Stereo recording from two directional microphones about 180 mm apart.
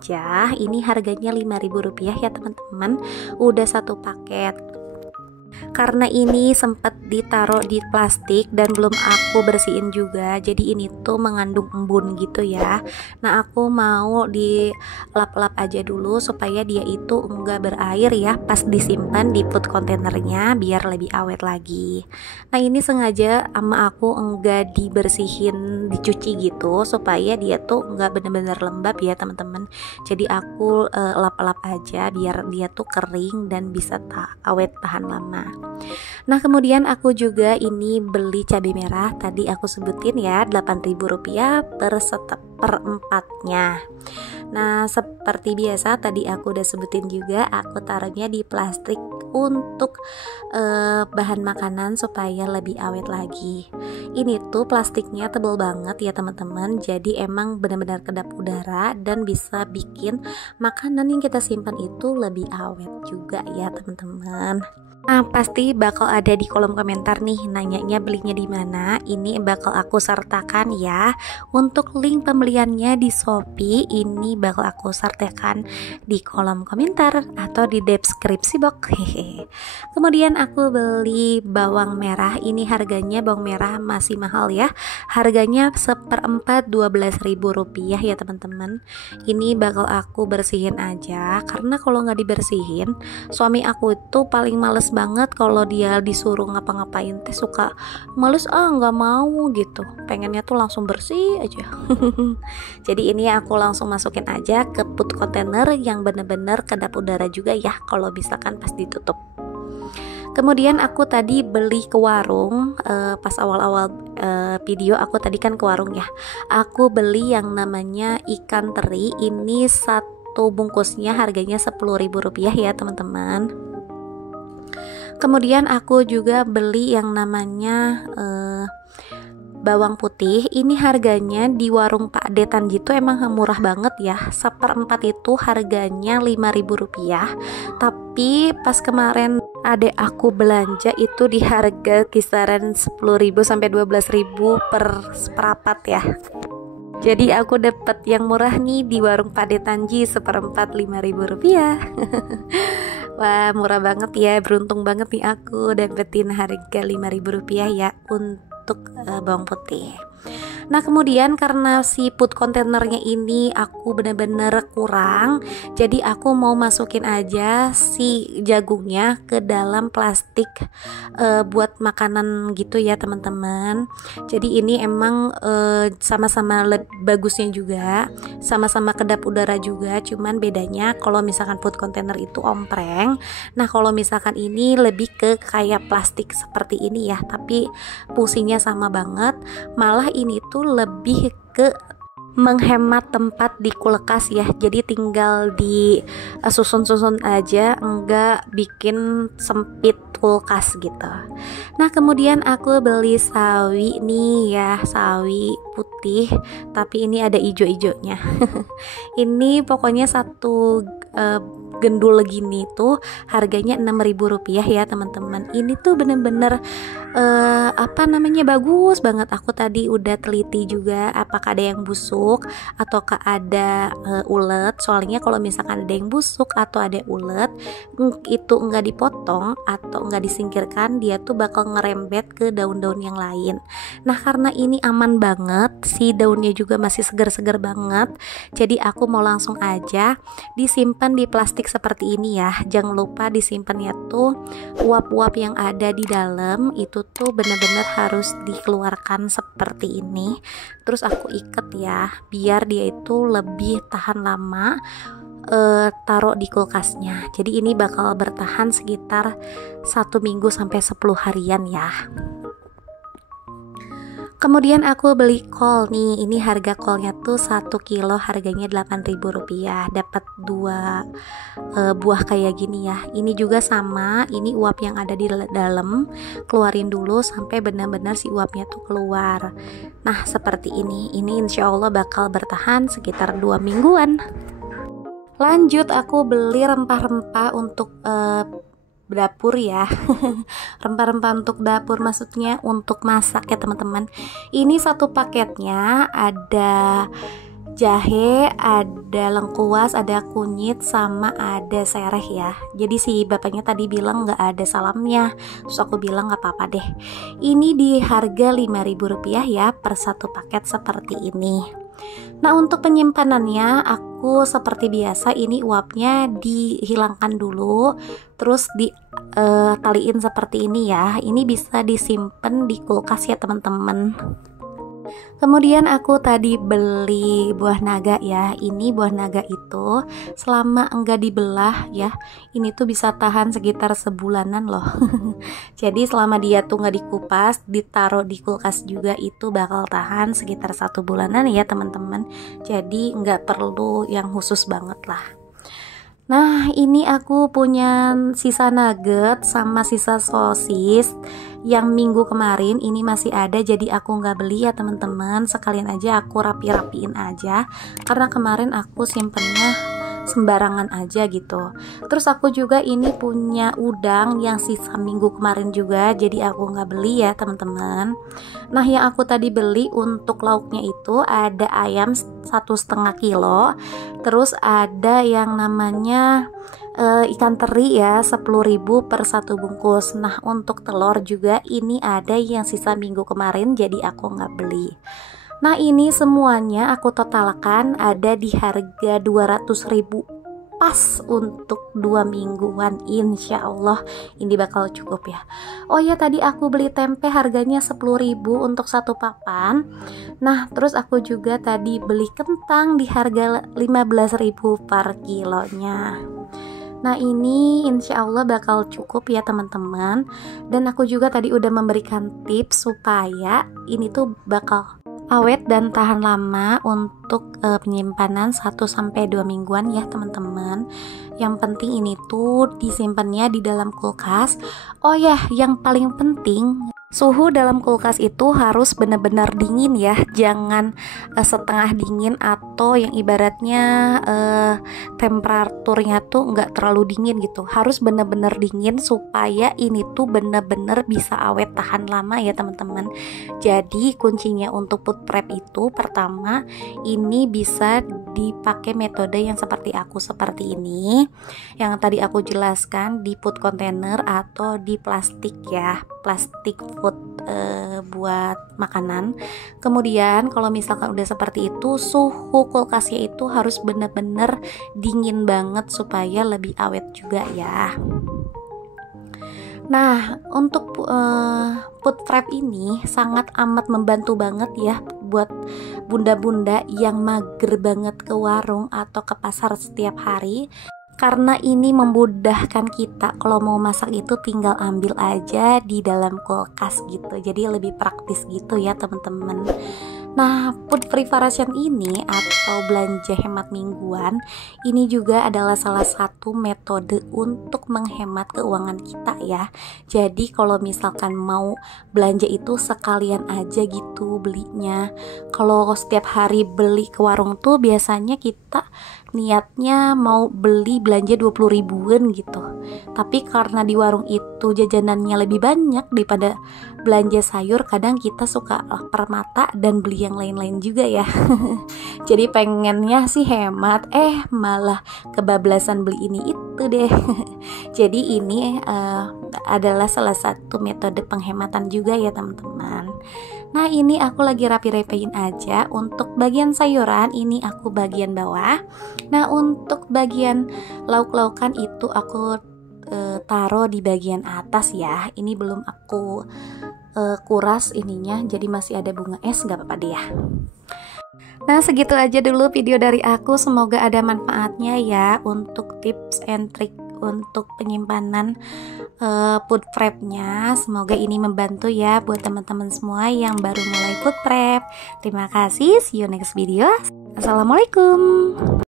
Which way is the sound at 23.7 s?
40° right (ahead or behind).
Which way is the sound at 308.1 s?
35° right (ahead or behind).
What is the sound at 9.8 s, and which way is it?
Speech, 40° right (ahead or behind).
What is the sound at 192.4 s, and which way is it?
A woman's voice, 50° right (ahead or behind).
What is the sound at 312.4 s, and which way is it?
Speech, 30° right (ahead or behind).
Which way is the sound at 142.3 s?
45° right (ahead or behind).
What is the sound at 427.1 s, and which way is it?
A woman's voice, 50° right (ahead or behind).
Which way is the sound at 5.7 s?
45° right (ahead or behind).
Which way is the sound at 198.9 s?
25° right (ahead or behind).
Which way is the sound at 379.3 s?
30° right (ahead or behind).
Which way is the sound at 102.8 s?
40° right (ahead or behind).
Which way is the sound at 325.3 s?
40° right (ahead or behind).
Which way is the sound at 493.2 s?
35° right (ahead or behind).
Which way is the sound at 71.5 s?
40° right (ahead or behind).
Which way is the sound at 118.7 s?
40° right (ahead or behind).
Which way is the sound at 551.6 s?
45° right (ahead or behind).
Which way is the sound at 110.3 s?
40° right (ahead or behind).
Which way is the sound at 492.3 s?
Centre (ahead or behind).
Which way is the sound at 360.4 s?
30° right (ahead or behind).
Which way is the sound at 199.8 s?
40° right (ahead or behind).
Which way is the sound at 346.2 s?
35° right (ahead or behind).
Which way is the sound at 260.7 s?
45° right (ahead or behind).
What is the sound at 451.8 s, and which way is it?
A woman's voice, 40° right (ahead or behind).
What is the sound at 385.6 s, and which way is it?
A woman's voice, 30° right (ahead or behind).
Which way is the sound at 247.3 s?
Centre (ahead or behind).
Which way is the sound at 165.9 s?
40° right (ahead or behind).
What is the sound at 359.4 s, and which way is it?
Speech, centre (ahead or behind).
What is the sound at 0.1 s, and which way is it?
Speech, 45° right (ahead or behind).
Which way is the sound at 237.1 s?
45° right (ahead or behind).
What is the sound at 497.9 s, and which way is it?
A woman's voice, 35° right (ahead or behind).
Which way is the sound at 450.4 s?
40° right (ahead or behind).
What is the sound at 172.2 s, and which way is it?
Speech, 20° right (ahead or behind).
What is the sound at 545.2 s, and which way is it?
A woman's voice, 30° right (ahead or behind).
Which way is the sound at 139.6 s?
55° right (ahead or behind).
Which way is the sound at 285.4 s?
40° right (ahead or behind).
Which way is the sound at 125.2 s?
40° right (ahead or behind).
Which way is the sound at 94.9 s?
40° right (ahead or behind).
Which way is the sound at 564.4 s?
35° right (ahead or behind).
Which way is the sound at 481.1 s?
45° right (ahead or behind).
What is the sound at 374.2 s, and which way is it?
Speech, 30° right (ahead or behind).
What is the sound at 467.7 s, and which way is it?
Speech, 50° right (ahead or behind).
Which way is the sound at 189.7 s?
40° right (ahead or behind).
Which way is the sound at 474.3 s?
35° right (ahead or behind).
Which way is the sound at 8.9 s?
Centre (ahead or behind).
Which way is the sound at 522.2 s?
30° right (ahead or behind).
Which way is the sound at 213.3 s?
40° right (ahead or behind).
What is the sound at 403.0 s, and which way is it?
A woman's voice, 30° right (ahead or behind).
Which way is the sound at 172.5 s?
35° right (ahead or behind).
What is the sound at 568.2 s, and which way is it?
A woman's voice, 25° right (ahead or behind).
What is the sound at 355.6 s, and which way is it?
Speech, 30° right (ahead or behind).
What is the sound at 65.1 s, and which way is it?
A woman's voice, 50° right (ahead or behind).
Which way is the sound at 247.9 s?
45° right (ahead or behind).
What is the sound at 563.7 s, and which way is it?
Speech, centre (ahead or behind).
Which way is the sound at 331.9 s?
35° right (ahead or behind).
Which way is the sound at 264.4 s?
45° right (ahead or behind).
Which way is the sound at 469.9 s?
40° right (ahead or behind).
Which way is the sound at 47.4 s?
30° right (ahead or behind).